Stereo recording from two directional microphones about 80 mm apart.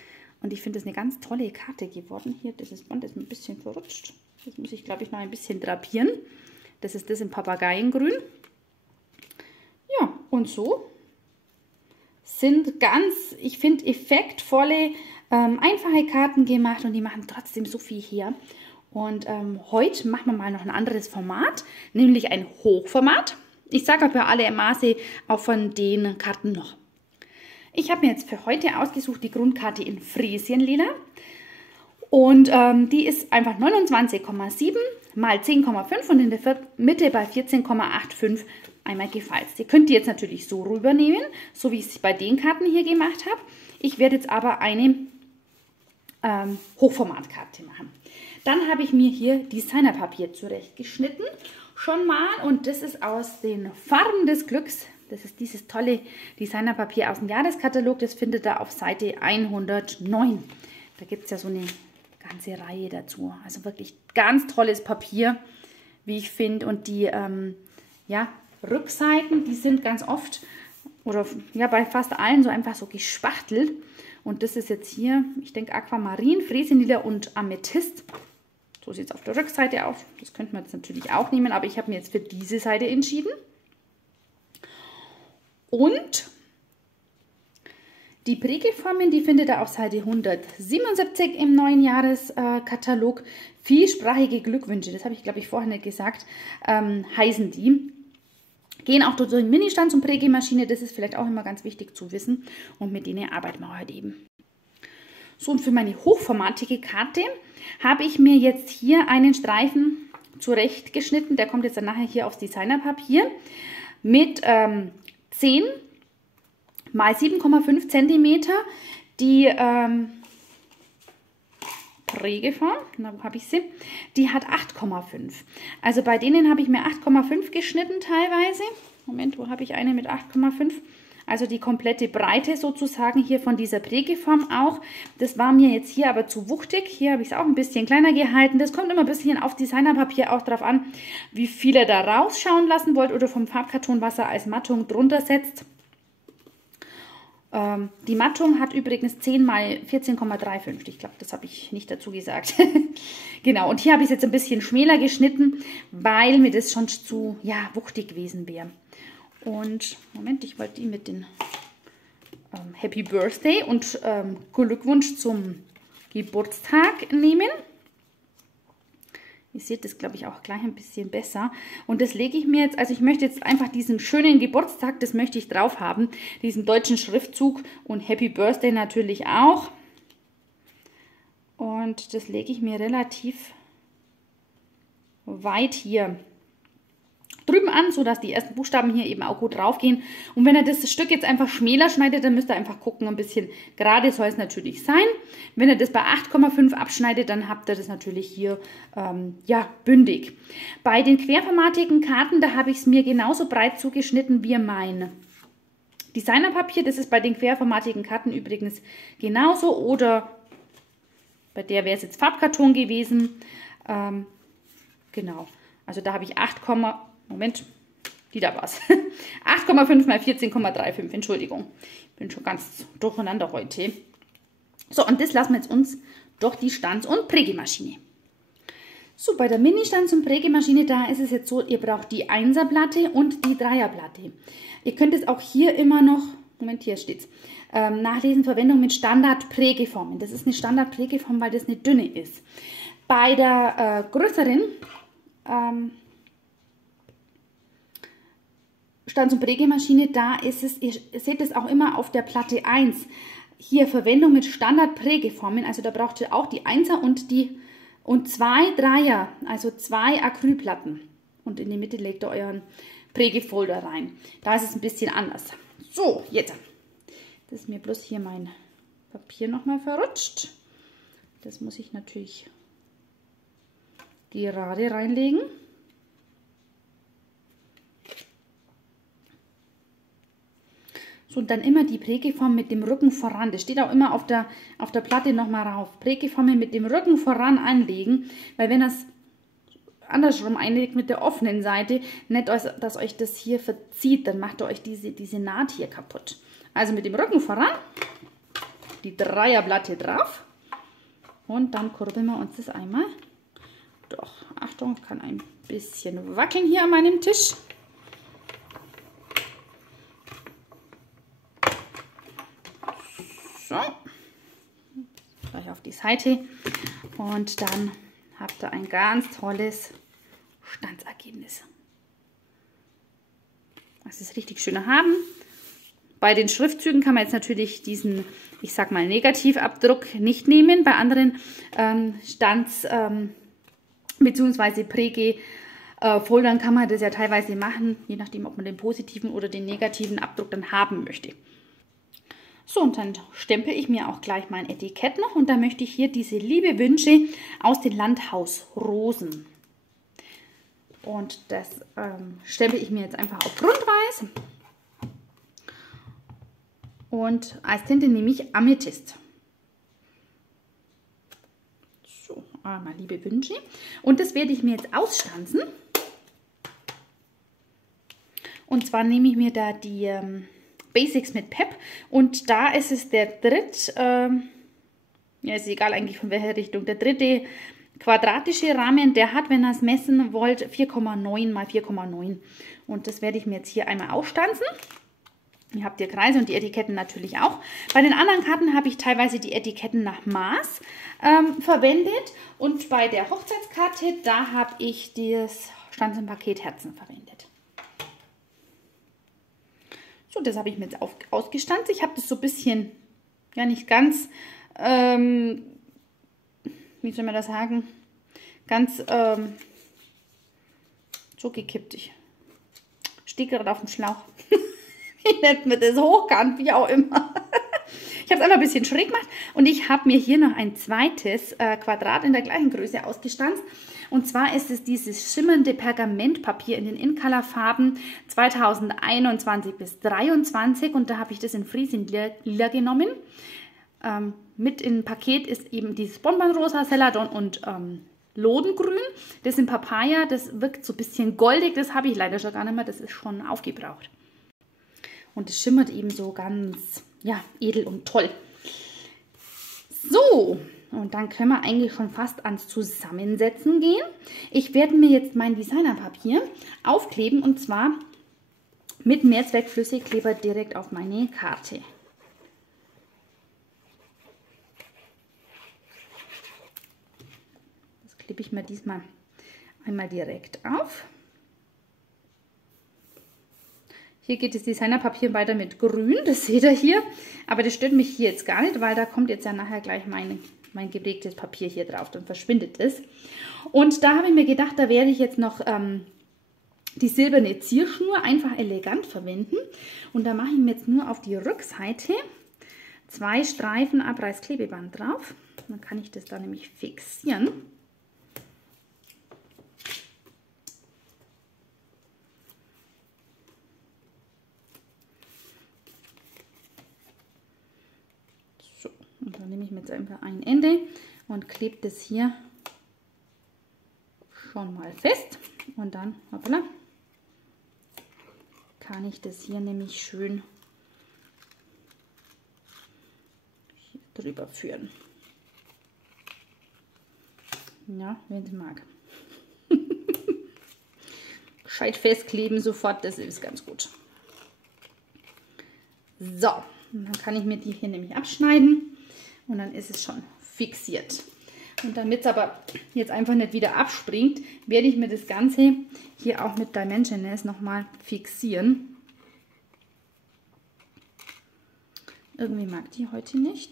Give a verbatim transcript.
Und ich finde das eine ganz tolle Karte geworden. Hier, dieses Band ist ein bisschen verrutscht. Das muss ich, glaube ich, noch ein bisschen drapieren. Das ist das in Papageiengrün. Ja, und so sind ganz, ich finde, effektvolle, ähm, einfache Karten gemacht und die machen trotzdem so viel her. Und ähm, heute machen wir mal noch ein anderes Format, nämlich ein Hochformat. Ich sage aber alle Maße auch von den Karten noch. Ich habe mir jetzt für heute ausgesucht die Grundkarte in Friesienlila. Und ähm, die ist einfach neunundzwanzig Komma sieben mal zehn Komma fünf und in der Mitte bei vierzehn Komma fünfundachtzig einmal gefalzt. Ihr könnt die jetzt natürlich so rübernehmen, so wie ich es bei den Karten hier gemacht habe. Ich werde jetzt aber eine ähm, Hochformatkarte machen. Dann habe ich mir hier Designerpapier zurechtgeschnitten, schon mal. Und das ist aus den Farben des Glücks. Das ist dieses tolle Designerpapier aus dem Jahreskatalog. Das findet ihr auf Seite hundertneun. Da gibt es ja so eine ganze Reihe dazu. Also wirklich ganz tolles Papier, wie ich finde. Und die ähm, ja, Rückseiten, die sind ganz oft, oder ja bei fast allen, so einfach so gespachtelt. Und das ist jetzt hier, ich denke, Aquamarin, Friesienlila und Amethyst. So sieht es auf der Rückseite aus. Das könnte man jetzt natürlich auch nehmen, aber ich habe mir jetzt für diese Seite entschieden. Und die Prägeformen, die findet ihr auf Seite hundertsiebenundsiebzig im neuen Jahreskatalog. Vielsprachige Glückwünsche, das habe ich glaube ich vorher nicht gesagt, ähm, heißen die. Gehen auch durch den Ministands- und Prägemaschine, das ist vielleicht auch immer ganz wichtig zu wissen. Und mit denen arbeiten wir heute eben. So, und für meine hochformatige Karte habe ich mir jetzt hier einen Streifen zurechtgeschnitten. Der kommt jetzt dann nachher hier aufs Designerpapier mit ähm, zehn mal sieben Komma fünf Zentimeter. Die ähm, Prägeform, na, wo habe ich sie? Die hat acht Komma fünf. Also bei denen habe ich mir acht Komma fünf geschnitten teilweise. Moment, wo habe ich eine mit acht Komma fünf? Also die komplette Breite sozusagen hier von dieser Prägeform auch. Das war mir jetzt hier aber zu wuchtig. Hier habe ich es auch ein bisschen kleiner gehalten. Das kommt immer ein bisschen auf Designerpapier auch drauf an, wie viel ihr da rausschauen lassen wollt oder vom Farbkarton, was ihr als Mattung drunter setzt. Ähm, die Mattung hat übrigens zehn mal vierzehn Komma fünfunddreißig. Ich glaube, das habe ich nicht dazu gesagt. Genau, und hier habe ich es jetzt ein bisschen schmäler geschnitten, weil mir das schon zu ja, wuchtig gewesen wäre. Und, Moment, ich wollte die mit den ähm, Happy Birthday und ähm, Glückwunsch zum Geburtstag nehmen. Ihr seht das, glaube ich, auch gleich ein bisschen besser. Und das lege ich mir jetzt, also ich möchte jetzt einfach diesen schönen Geburtstag, das möchte ich drauf haben. Diesen deutschen Schriftzug und Happy Birthday natürlich auch. Und das lege ich mir relativ weit hier drüben an, sodass die ersten Buchstaben hier eben auch gut drauf gehen. Und wenn ihr das Stück jetzt einfach schmäler schneidet, dann müsst ihr einfach gucken, ein bisschen gerade soll es natürlich sein. Wenn ihr das bei acht Komma fünf abschneidet, dann habt ihr das natürlich hier ähm, ja, bündig. Bei den querformatigen Karten, da habe ich es mir genauso breit zugeschnitten wie mein Designerpapier. Das ist bei den querformatigen Karten übrigens genauso. Oder bei der wäre es jetzt Farbkarton gewesen. Ähm, genau. Also da habe ich acht, Moment, die da war es. acht Komma fünf mal vierzehn Komma fünfunddreißig, Entschuldigung. Ich bin schon ganz durcheinander heute. So, und das lassen wir jetzt uns durch die Stanz- und Prägemaschine. So, bei der Mini-Stanz- und Prägemaschine, da ist es jetzt so, ihr braucht die Einserplatte und die Dreierplatte. Ihr könnt es auch hier immer noch, Moment, hier steht es, ähm, nachlesen, Verwendung mit Standard-Prägeformen. Das ist eine Standard-Prägeform, weil das eine dünne ist. Bei der äh, größeren ähm, Stanz- und Prägemaschine, da ist es, ihr seht es auch immer auf der Platte eins. Hier Verwendung mit Standard-Prägeformen, also da braucht ihr auch die Einser und die und zwei Dreier, also zwei Acrylplatten. Und in die Mitte legt ihr euren Prägefolder rein. Da ist es ein bisschen anders. So, jetzt. Das ist mir bloß hier mein Papier nochmal verrutscht. Das muss ich natürlich gerade reinlegen. So, und dann immer die Prägeform mit dem Rücken voran. Das steht auch immer auf der, auf der Platte nochmal rauf. Prägeformen mit dem Rücken voran einlegen, weil wenn das andersrum einlegt mit der offenen Seite, nicht, dass euch das hier verzieht, dann macht ihr euch diese, diese Naht hier kaputt. Also mit dem Rücken voran, die Dreierplatte drauf und dann kurbeln wir uns das einmal. Doch, Achtung, kann ein bisschen wackeln hier an meinem Tisch. So, gleich auf die Seite und dann habt ihr ein ganz tolles Stanzergebnis. Das ist richtig schöner haben. Bei den Schriftzügen kann man jetzt natürlich diesen, ich sag mal, Negativabdruck nicht nehmen. Bei anderen ähm, Stanz- ähm, bzw. Präge-Foldern kann man das ja teilweise machen, je nachdem, ob man den positiven oder den negativen Abdruck dann haben möchte. So, und dann stempel ich mir auch gleich mein Etikett noch und da möchte ich hier diese liebe Wünsche aus den Landhausrosen. Und das ähm, stempel ich mir jetzt einfach auf Grundweiß. Und als Tinte nehme ich Amethyst. So, einmal liebe Wünsche. Und das werde ich mir jetzt ausstanzen. Und zwar nehme ich mir da die ähm, Basics mit Pep und da ist es der dritte, ähm, ja ist egal eigentlich von welcher Richtung, der dritte quadratische Rahmen, der hat, wenn ihr es messen wollt, vier Komma neun mal vier Komma neun und das werde ich mir jetzt hier einmal ausstanzen. Ihr habt die Kreise und die Etiketten natürlich auch. Bei den anderen Karten habe ich teilweise die Etiketten nach Maß ähm, verwendet und bei der Hochzeitskarte, da habe ich das Stanzenpaket Herzen verwendet. So, das habe ich mir jetzt auf, ausgestanzt. Ich habe das so ein bisschen, ja nicht ganz, ähm, wie soll man das sagen, ganz ähm, so gekippt. Ich stehe gerade auf dem Schlauch. Wie nennt man das? Hochkant, wie auch immer. Ich habe es einfach ein bisschen schräg gemacht und ich habe mir hier noch ein zweites äh, Quadrat in der gleichen Größe ausgestanzt. Und zwar ist es dieses schimmernde Pergamentpapier in den In-Color-Farben zweitausendeinundzwanzig bis zweitausenddreiundzwanzig und da habe ich das in Friesin-Lila genommen. Ähm, mit im Paket ist eben dieses Bonbon-Rosa, Celadon und ähm, Lodengrün. Das in Papaya, das wirkt so ein bisschen goldig, das habe ich leider schon gar nicht mehr, das ist schon aufgebraucht. Und es schimmert eben so ganz, ja, edel und toll. So, und dann können wir eigentlich schon fast ans Zusammensetzen gehen. Ich werde mir jetzt mein Designerpapier aufkleben und zwar mit Mehrzweckflüssigkleber direkt auf meine Karte. Das klebe ich mir diesmal einmal direkt auf. Hier geht das Designerpapier weiter mit grün, das seht ihr hier. Aber das stört mich hier jetzt gar nicht, weil da kommt jetzt ja nachher gleich mein, mein geprägtes Papier hier drauf, dann verschwindet es. Und da habe ich mir gedacht, da werde ich jetzt noch ähm, die silberne Zierschnur einfach elegant verwenden. Und da mache ich mir jetzt nur auf die Rückseite zwei Streifen Abreißklebeband drauf. Dann kann ich das da nämlich fixieren. Und dann nehme ich mir jetzt einfach ein Ende und klebe das hier schon mal fest. Und dann hoppla, kann ich das hier nämlich schön hier drüber führen. Ja, wenn es mag. Gescheit festkleben sofort, das ist ganz gut. So, und dann kann ich mir die hier nämlich abschneiden. Und dann ist es schon fixiert. Und damit es aber jetzt einfach nicht wieder abspringt, werde ich mir das Ganze hier auch mit Dimensionals nochmal fixieren. Irgendwie mag die heute nicht.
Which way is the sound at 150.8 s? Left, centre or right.
Right.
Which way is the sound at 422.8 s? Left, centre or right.
Right.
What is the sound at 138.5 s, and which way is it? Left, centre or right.
Speech, right.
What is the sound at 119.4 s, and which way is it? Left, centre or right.
A woman's voice, right.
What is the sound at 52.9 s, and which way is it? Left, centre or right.
Speech, right.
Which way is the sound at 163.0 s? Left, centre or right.
Centre.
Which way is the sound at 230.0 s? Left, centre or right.
Right.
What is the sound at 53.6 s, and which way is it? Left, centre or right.
Speech, right.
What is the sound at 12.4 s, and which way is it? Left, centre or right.
A woman's voice, right.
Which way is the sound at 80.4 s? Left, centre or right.
Right.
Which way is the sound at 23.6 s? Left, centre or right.
Left.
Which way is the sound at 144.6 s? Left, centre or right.
Right.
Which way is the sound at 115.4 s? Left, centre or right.
Right.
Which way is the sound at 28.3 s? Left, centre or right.
Right.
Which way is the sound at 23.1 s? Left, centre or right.
Centre.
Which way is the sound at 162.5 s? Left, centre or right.
Right.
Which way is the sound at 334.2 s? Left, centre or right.
Right.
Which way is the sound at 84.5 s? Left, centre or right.
Right.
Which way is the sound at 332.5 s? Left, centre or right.
Right.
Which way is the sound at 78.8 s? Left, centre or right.
Right.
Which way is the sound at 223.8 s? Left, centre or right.
Right.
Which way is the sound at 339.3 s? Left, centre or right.
Centre.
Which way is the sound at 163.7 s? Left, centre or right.
Right.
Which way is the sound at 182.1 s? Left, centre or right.
Right.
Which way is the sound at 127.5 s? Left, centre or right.
Centre.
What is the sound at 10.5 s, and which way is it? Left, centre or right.
A woman's voice, right.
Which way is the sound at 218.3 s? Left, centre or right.
Right.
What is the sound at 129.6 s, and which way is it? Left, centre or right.
A woman's voice, right.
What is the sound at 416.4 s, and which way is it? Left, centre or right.
Speech, right.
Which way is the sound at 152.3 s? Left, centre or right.
Right.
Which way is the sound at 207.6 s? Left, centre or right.
Right.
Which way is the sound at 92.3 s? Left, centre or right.
Right.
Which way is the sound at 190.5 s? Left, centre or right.
Right.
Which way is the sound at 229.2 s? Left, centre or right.
Right.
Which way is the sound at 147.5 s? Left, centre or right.
Right.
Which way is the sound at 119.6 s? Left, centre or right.
Centre.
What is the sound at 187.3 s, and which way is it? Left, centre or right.
A woman's voice, right.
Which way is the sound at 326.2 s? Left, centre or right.
Right.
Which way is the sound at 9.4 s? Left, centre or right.
Right.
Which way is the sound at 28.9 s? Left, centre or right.
Right.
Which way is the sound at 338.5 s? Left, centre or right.
Right.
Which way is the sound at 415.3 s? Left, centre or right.
Right.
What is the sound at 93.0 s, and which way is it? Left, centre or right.
Speech, right.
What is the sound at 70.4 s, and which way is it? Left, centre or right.
Speech, right.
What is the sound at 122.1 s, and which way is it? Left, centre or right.
A woman's voice, centre.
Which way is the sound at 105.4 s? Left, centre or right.
Right.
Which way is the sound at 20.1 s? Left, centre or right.
Right.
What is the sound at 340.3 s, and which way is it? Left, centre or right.
A woman's voice, right.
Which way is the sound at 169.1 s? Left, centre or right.
Right.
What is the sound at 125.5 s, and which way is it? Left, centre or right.
A woman's voice, right.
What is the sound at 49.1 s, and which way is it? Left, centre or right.
A woman's voice, right.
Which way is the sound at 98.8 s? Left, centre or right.
Right.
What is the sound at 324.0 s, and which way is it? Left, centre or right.
A woman's voice, right.